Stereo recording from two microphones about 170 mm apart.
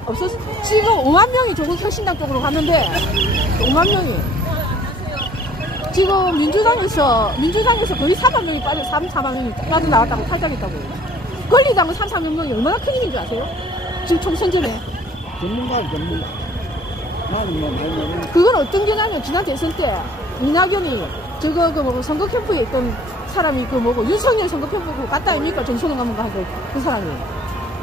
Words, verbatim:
없어서 지금 오만 명이 조국혁신당 쪽으로 가는데 오만 명이 지금 민주당에서 민주당에서 거의 사만 명이 빠져 삼, 사만 명이 빠져 나왔다고 탈당했다고. 권리당은 삼, 사만 명이 얼마나 큰 힘인 줄 아세요? 지금 총선 전에. 전문가 전문가. 그건 어떤 게냐면 지난 대선 때 이낙연이 저거 그 뭐 선거 캠프에 있던 사람이 그 뭐고 윤석열 선거 캠프고 갔다 아닙니까? 정선호 가면 가고 그 사람이.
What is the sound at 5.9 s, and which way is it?
Speech, 25° left (ahead or behind).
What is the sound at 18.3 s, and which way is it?
Speech, 25° left (ahead or behind).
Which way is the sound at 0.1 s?
25° left (ahead or behind).